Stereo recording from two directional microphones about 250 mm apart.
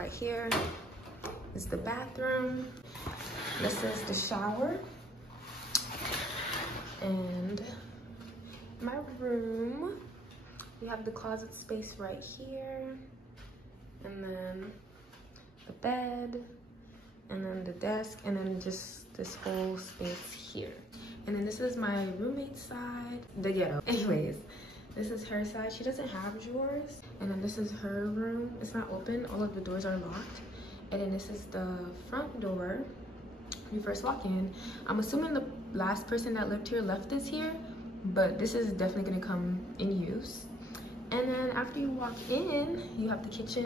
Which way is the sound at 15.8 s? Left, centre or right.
Centre.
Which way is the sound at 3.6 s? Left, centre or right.
Centre.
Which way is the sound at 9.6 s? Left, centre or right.
Centre.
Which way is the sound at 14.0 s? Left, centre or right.
Centre.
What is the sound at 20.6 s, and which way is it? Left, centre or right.
A man's voice, centre.